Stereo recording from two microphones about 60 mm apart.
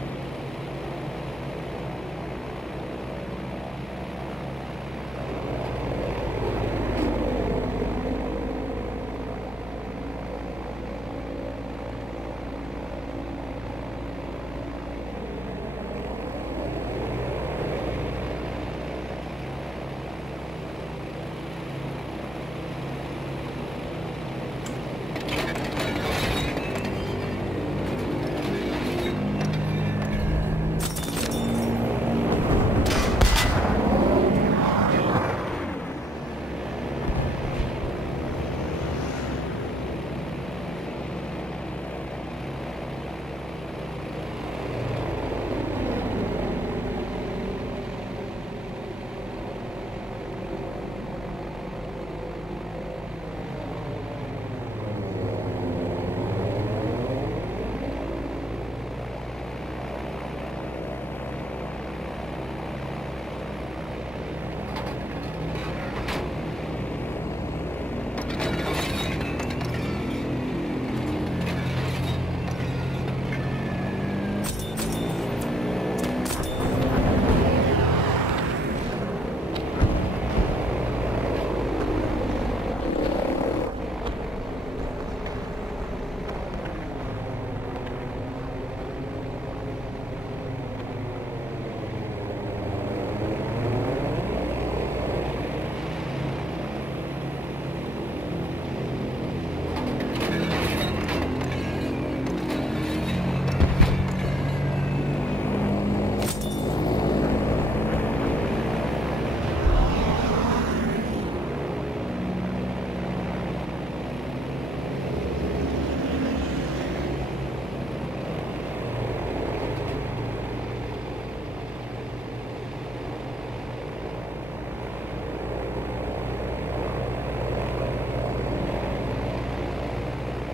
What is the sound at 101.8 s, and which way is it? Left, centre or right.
Vehicle, centre.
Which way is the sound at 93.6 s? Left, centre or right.
Right.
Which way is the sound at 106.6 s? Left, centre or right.
Left.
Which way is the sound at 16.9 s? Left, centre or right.
Right.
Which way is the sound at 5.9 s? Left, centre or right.
Right.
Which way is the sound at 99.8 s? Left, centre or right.
Right.